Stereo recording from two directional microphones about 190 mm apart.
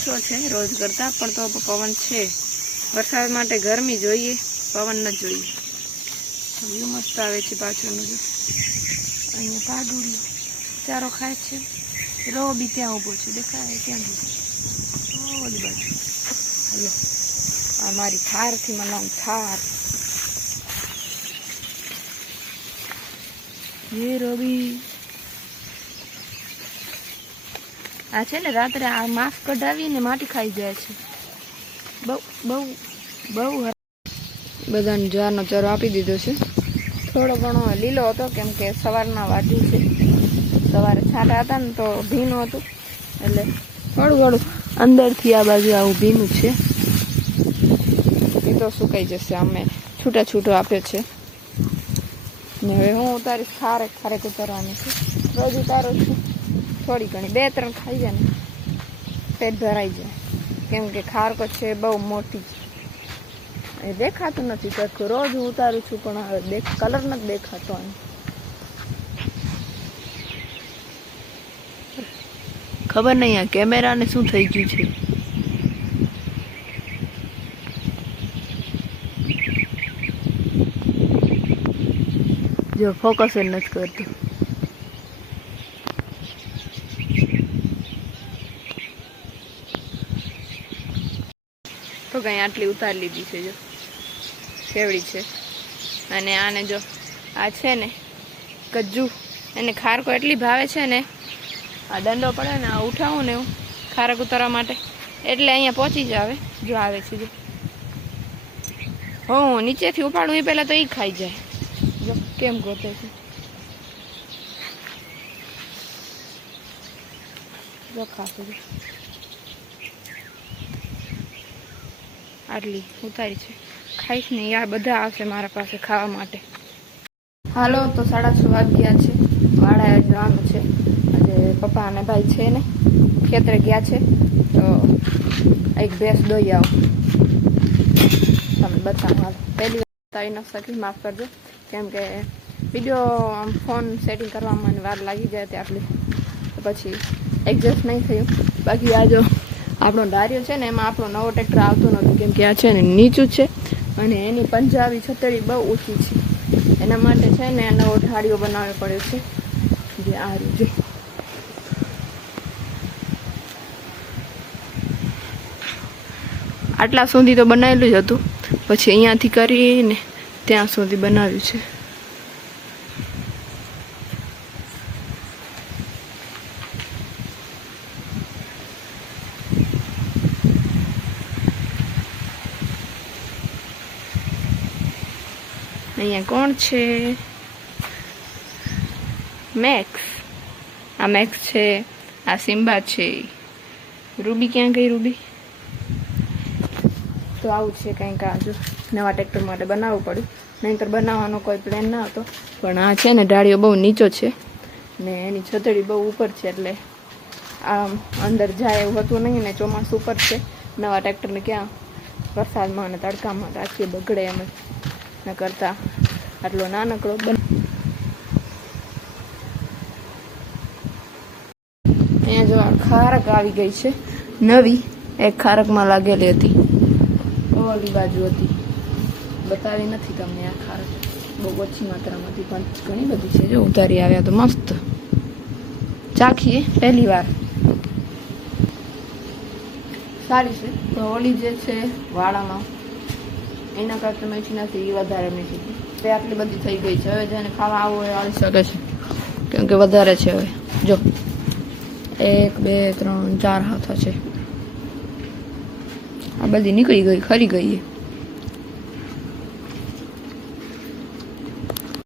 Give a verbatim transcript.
છે રોજ કરતા, પણ તો પવન છે. વરસાદ માટે ગરમી જોઈએ, પવન ન જોઈએ. વ્યૂ મસ્ત આવે છે પાછળનું. જો અહીંયા પાડું ચારો ખાય છે. રો બી ત્યાં ઊભો છે, દેખાય ત્યાં બી બાજુ. હલો, આ મારી થારથી મનાવું થાર. ये रोबी आ छे ने रात्रे आ माफ कढावीने माटी खाई जाए छे. बहु बहु बहु बधाने जारनो चारो आपी दीधो छे. थोड़ो घणो लीलो हतो केम के सवारना वाढ्यु छे. सवारे छाटा हता ने तो भीनु हतुं એટલે થોડું થોડું અંદરથી આ બાજુ આવું ભીનું છે. એ તો સુકાઈ જશે. અમે છૂટા છૂટો આપ્યો છે ને હવે હું ઉતારીશ. ખારેક ખારેક ઉતારવાની છે. રોજ ઉતારું છું થોડી ઘણી, બે ત્રણ ખાઈ જાય ને પેટ ભરાઈ જાય. કેમ કે ખારકો છે બહુ મોટી, એ દેખાતું નથી સરખું. રોજ હું ઉતારું છું પણ હવે કલર નથી દેખાતો. ખબર નહીં આ કેમેરાને શું થઈ ગયું છે. જો ફોકસ જ નથી કરતું. તો કઈ આટલી ઉતારી લીધી છે. જો કેવડી છે. અને આને જો આ છે ને કજ્જુ, એને ખારકો એટલી ભાવે છે ને, આ દંડો પડે ને આ ઉઠાવું ને હું ખારક ઉતારવા માટે એટલે અહીંયા પહોંચી જ આવે. જો આવે છે. જો હું નીચેથી ઉપાડું એ પહેલાં તો એ ખાઈ જાય. જો કેમ ગોતે છે. જો ખાતું આટલી ઉતારી છે. ખાઈશ ને યાર બધા આવશે મારા પાસે ખાવા માટે. હાલો, તો સાડા છ વાગ્યા છે. વાળાએ જવાનું છે. આજે પપ્પા અને ભાઈ છે ને ખેતરે ગયા છે, તો એક ભેંસ દોઈ આવો. તમે બતાવો. પહેલી વાર ન શકી, માફ કરજો. કેમ કે વિડીયો આમ ફોન સેટિંગ કરવામાં વાર લાગી જાય ત્યારથી, તો પછી એડજસ્ટ નહીં થયું. બાકી આ જો આપણો ડારિયો છે ને, એમાં આપણો નવો ટ્રેક્ટર આવતો નથી. કેમ કે આ છે ને નીચું છે અને એની પંજાબી છતરી બહુ ઊંચી છે. એના માટે છે ને નવો ઢાળિયો બનાવવો પડ્યો છે. જે આ રીતે આટલા સુધી તો બનાવેલું જ હતું, પછી અહીંયાથી કરીને ત્યાં સુધી બનાવ્યું છે. અહીંયા કોણ છે? મેક્સ. આ મેક્સ છે. આ સિમ્બા છે. રૂબી ક્યાં ગઈ? રૂબી તો આવું છે કંઈક. આ જો નવા ટ્રેક્ટર માટે બનાવવું પડ્યું, નહીંતર બનાવવાનો કોઈ પ્લાન ના હતો. પણ આ છે ને ડાળીઓ બહુ નીચો છે ને એની છતડી બહુ ઉપર છે, એટલે આમ અંદર જાય એવું હતું નહીં. ને ચોમાસું ઉપર છે. નવા ટ્રેક્ટરને ક્યાં વરસાદમાં અને તડકામાં રાખીએ બગડે એમ જ ન કરતા આટલો નાનકડો બન. અહીંયા જો આ ખારક આવી ગઈ છે નવી. એક ખારકમાં લાગેલી હતી, ઓલી બાજુ હતી, બતાવી નથી તમને. આ ખારક બહુ ઓછી માત્રામાં હતી પણ ઘણી બધી છે. જો ઉતારી આવ્યા તો મસ્ત ચાખીએ પહેલી વાર. સારી છે. તો ઓલી જે છે વાળામાં એના કરતાં મીઠી નથી, એ વધારે મીઠી છે. તે આટલી બધી થઈ ગઈ છે. હવે જેને ખાવા આવવું હોય આવી શકે છે, કેમ કે વધારે છે. હવે જો એક બે ત્રણ ચાર હાથા છે. આ બધી નીકળી ગઈ, ખરી ગઈ.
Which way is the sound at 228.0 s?
20° left (ahead or behind).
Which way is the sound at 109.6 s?
Centre (ahead or behind).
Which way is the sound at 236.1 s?
Centre (ahead or behind).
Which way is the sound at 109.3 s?
15° right (ahead or behind).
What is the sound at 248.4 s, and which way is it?
Speech, 60° left (ahead or behind).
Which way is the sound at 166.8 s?
5° left (ahead or behind).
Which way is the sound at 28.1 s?
10° right (ahead or behind).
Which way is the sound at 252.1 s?
20° left (ahead or behind).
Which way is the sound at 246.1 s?
5° left (ahead or behind).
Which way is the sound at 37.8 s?
10° left (ahead or behind).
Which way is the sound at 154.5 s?
15° left (ahead or behind).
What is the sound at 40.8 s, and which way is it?
Speech, 10° left (ahead or behind).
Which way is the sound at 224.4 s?
10° right (ahead or behind).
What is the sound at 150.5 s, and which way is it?
Speech, centre (ahead or behind).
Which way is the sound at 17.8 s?
5° right (ahead or behind).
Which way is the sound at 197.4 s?
20° left (ahead or behind).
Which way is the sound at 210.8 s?
Centre (ahead or behind).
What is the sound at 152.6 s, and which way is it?
Speech, 25° left (ahead or behind).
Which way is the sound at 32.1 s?
10° right (ahead or behind).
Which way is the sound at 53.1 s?
5° left (ahead or behind).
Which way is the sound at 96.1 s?
Centre (ahead or behind).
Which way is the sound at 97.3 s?
15° right (ahead or behind).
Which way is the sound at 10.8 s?
10° right (ahead or behind).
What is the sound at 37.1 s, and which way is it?
Speech, 90° left.